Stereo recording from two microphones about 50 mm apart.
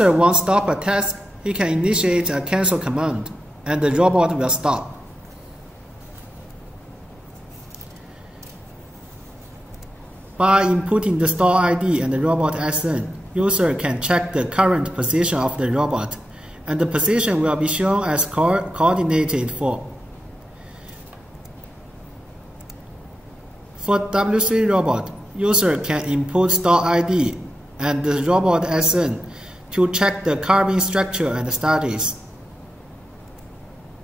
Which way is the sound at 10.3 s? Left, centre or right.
Centre.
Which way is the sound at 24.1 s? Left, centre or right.
Centre.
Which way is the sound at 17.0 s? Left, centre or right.
Right.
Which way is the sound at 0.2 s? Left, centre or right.
Centre.